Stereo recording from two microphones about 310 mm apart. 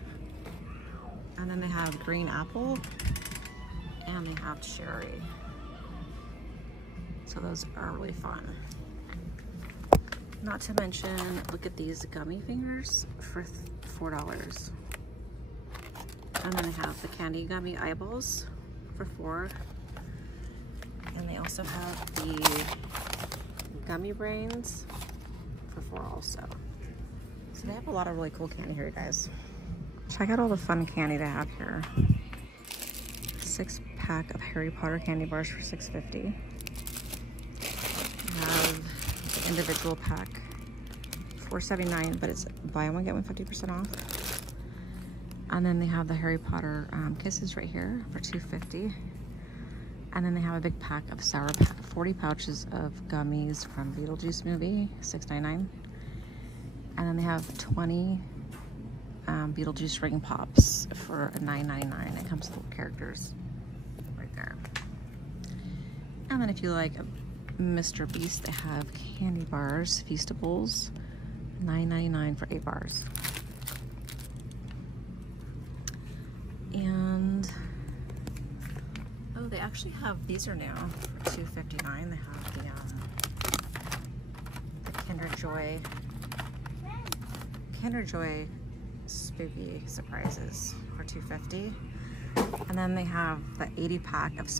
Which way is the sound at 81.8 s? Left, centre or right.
Centre.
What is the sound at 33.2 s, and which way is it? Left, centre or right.
Speech, centre.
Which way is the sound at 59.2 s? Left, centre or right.
Centre.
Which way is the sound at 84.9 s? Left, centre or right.
Centre.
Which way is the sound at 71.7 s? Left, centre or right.
Centre.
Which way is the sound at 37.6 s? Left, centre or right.
Centre.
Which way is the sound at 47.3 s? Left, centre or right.
Centre.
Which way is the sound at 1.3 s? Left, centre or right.
Centre.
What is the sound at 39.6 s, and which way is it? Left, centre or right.
Speech, centre.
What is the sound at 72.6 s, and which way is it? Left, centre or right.
Speech, centre.